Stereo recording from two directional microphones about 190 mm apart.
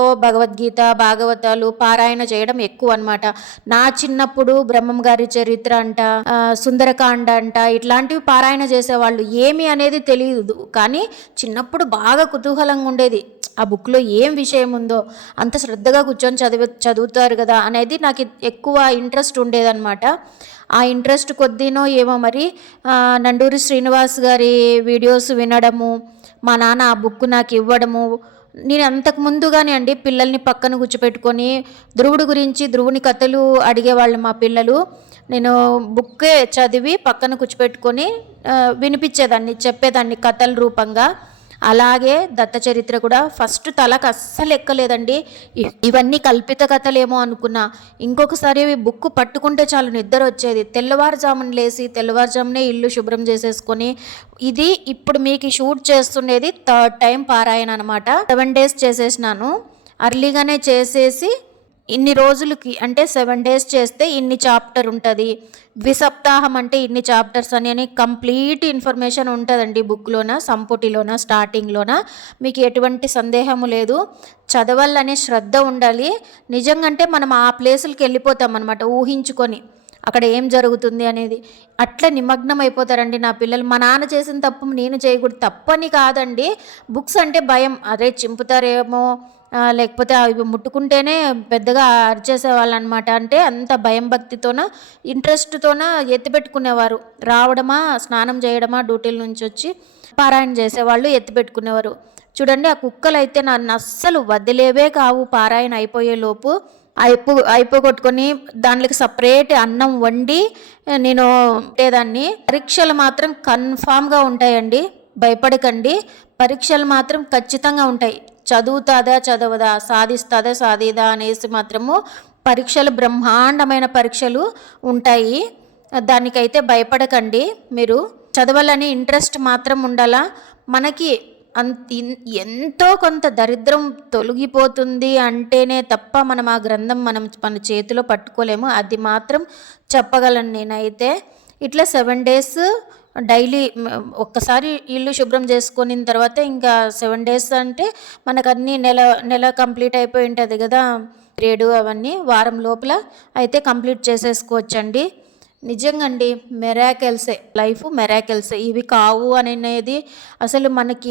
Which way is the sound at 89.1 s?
45° right (ahead or behind).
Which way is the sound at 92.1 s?
40° right (ahead or behind).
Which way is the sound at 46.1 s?
55° right (ahead or behind).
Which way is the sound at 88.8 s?
30° right (ahead or behind).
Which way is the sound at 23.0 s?
40° right (ahead or behind).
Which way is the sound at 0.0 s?
40° right (ahead or behind).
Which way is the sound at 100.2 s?
50° right (ahead or behind).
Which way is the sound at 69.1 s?
40° right (ahead or behind).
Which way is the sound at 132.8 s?
45° right (ahead or behind).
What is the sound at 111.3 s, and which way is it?
Speech, 25° right (ahead or behind).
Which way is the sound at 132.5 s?
35° right (ahead or behind).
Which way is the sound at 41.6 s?
50° right (ahead or behind).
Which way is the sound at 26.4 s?
45° right (ahead or behind).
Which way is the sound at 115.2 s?
45° right (ahead or behind).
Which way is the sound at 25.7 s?
30° right (ahead or behind).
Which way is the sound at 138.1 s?
45° right (ahead or behind).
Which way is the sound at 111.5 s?
45° right (ahead or behind).